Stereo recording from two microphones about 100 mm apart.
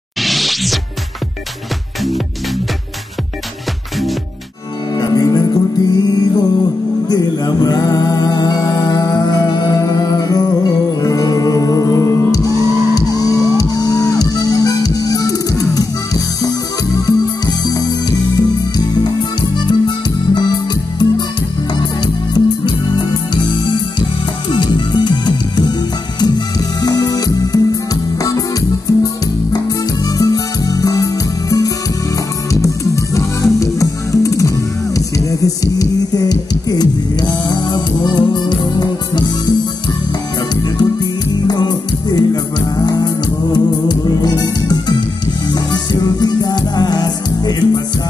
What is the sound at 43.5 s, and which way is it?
Music, 45° left (ahead or behind).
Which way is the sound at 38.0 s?
50° left (ahead or behind).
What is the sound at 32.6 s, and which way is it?
Music, 30° left (ahead or behind).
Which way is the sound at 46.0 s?
45° left (ahead or behind).